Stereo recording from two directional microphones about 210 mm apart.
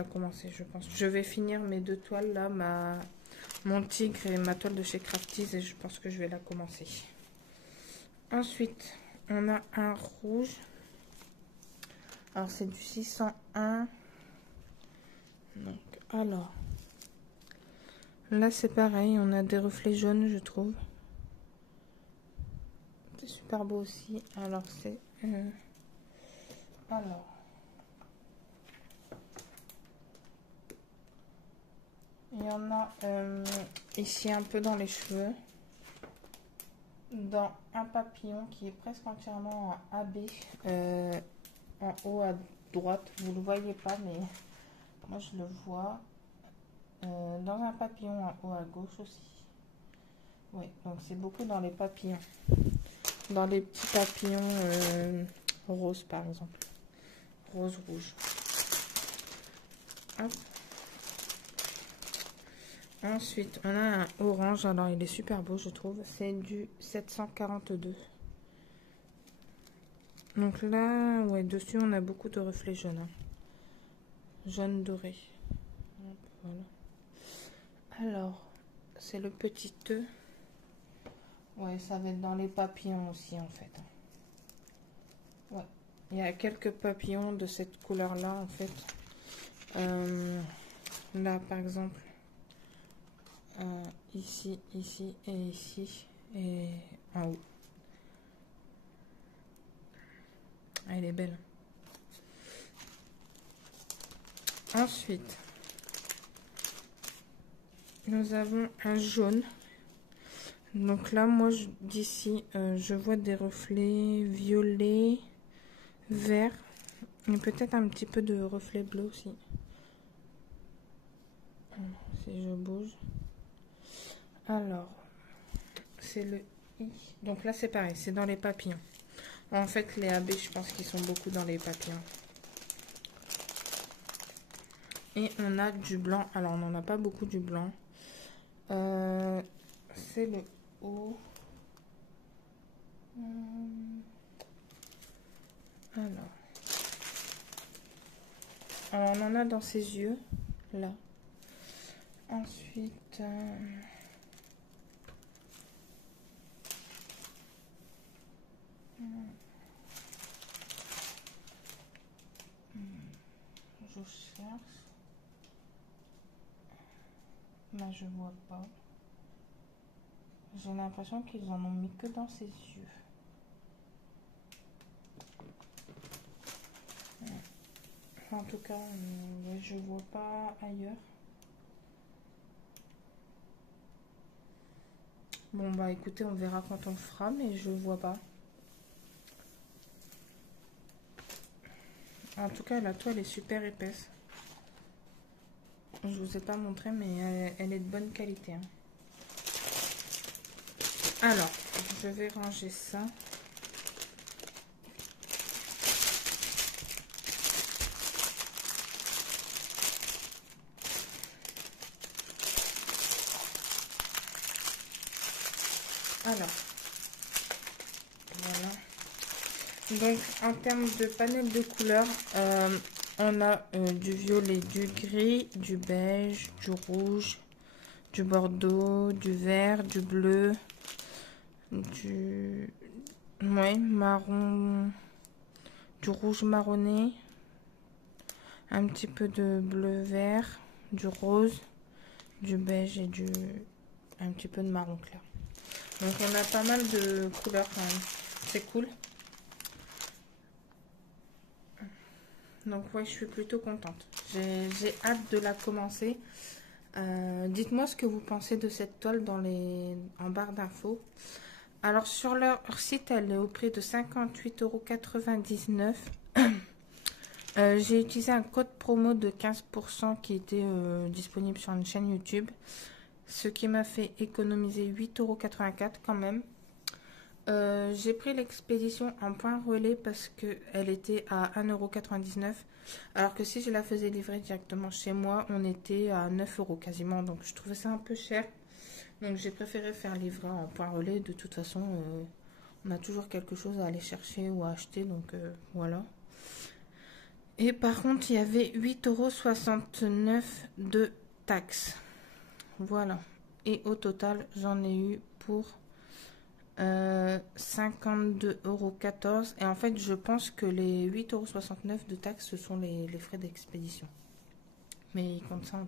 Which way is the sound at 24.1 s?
5° right (ahead or behind).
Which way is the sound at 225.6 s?
55° left (ahead or behind).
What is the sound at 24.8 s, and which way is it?
A woman's voice, 15° left (ahead or behind).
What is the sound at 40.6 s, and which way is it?
Speech, 50° left (ahead or behind).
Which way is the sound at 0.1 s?
55° left (ahead or behind).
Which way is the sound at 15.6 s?
30° left (ahead or behind).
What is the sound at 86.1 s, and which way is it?
Speech, 50° left (ahead or behind).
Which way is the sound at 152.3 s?
45° left (ahead or behind).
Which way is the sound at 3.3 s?
50° left (ahead or behind).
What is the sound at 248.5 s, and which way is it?
Speech, 50° left (ahead or behind).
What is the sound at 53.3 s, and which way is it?
Speech, 25° left (ahead or behind).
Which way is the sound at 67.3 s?
15° left (ahead or behind).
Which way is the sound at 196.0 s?
40° left (ahead or behind).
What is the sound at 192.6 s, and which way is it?
Speech, 55° left (ahead or behind).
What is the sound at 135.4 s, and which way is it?
A woman's voice, 50° left (ahead or behind).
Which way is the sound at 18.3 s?
50° left (ahead or behind).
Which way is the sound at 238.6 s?
55° left (ahead or behind).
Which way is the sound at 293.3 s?
50° left (ahead or behind).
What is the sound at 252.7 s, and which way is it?
Speech, 55° left (ahead or behind).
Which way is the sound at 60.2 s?
55° left (ahead or behind).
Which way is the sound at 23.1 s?
20° left (ahead or behind).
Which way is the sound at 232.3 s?
60° left (ahead or behind).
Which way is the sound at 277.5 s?
55° left (ahead or behind).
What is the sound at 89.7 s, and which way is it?
Speech, 25° left (ahead or behind).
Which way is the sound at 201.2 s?
50° left (ahead or behind).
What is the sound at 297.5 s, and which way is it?
Speech, 60° left (ahead or behind).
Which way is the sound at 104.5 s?
45° left (ahead or behind).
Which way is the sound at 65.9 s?
10° left (ahead or behind).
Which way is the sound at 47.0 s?
30° left (ahead or behind).